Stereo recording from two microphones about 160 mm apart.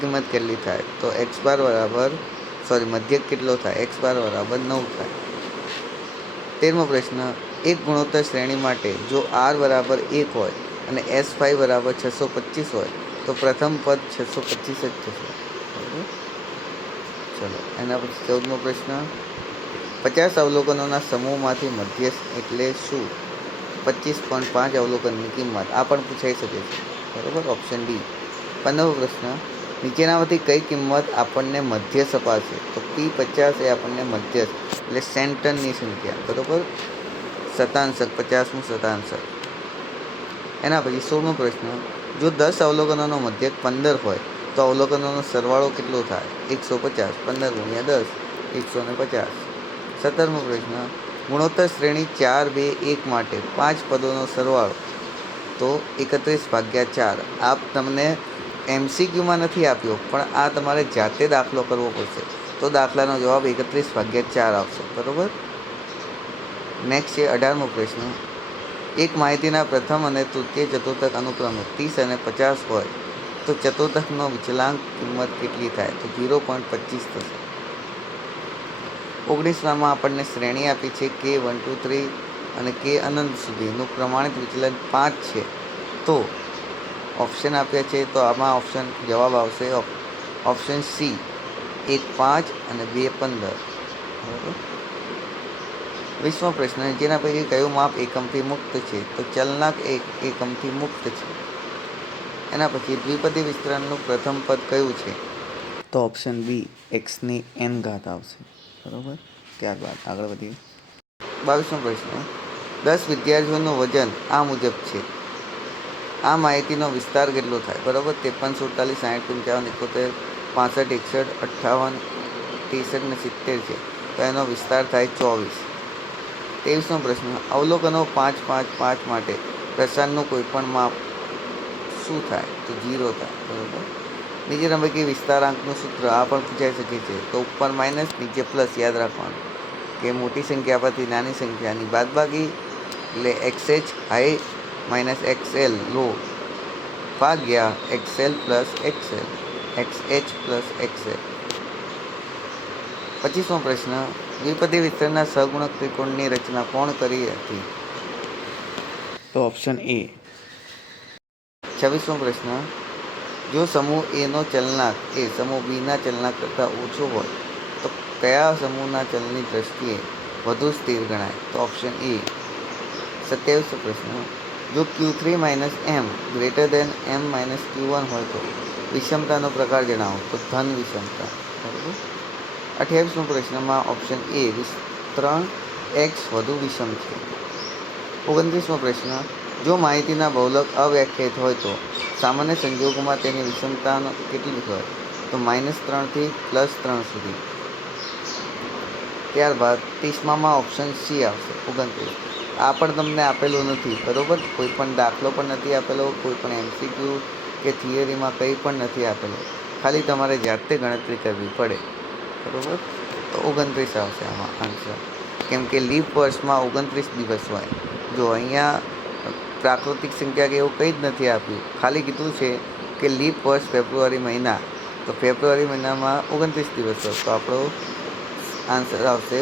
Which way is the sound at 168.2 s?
5° right (ahead or behind).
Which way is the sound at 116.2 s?
5° right (ahead or behind).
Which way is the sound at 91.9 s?
5° right (ahead or behind).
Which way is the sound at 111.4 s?
5° right (ahead or behind).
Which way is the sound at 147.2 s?
5° right (ahead or behind).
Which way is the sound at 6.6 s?
Centre (ahead or behind).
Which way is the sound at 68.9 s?
5° right (ahead or behind).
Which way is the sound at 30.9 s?
30° right (ahead or behind).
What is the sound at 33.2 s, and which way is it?
Speech, 5° right (ahead or behind).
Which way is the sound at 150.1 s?
5° right (ahead or behind).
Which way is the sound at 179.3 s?
10° right (ahead or behind).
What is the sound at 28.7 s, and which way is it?
Speech, 5° right (ahead or behind).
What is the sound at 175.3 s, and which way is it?
Speech, 10° right (ahead or behind).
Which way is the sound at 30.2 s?
5° right (ahead or behind).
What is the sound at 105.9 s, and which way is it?
Speech, 30° left (ahead or behind).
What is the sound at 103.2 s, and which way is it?
Speech, 5° right (ahead or behind).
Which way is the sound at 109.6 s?
30° left (ahead or behind).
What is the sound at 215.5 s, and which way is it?
Speech, 5° right (ahead or behind).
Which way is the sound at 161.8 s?
10° right (ahead or behind).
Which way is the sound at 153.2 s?
10° right (ahead or behind).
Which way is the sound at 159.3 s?
35° left (ahead or behind).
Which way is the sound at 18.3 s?
5° right (ahead or behind).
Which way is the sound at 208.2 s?
10° right (ahead or behind).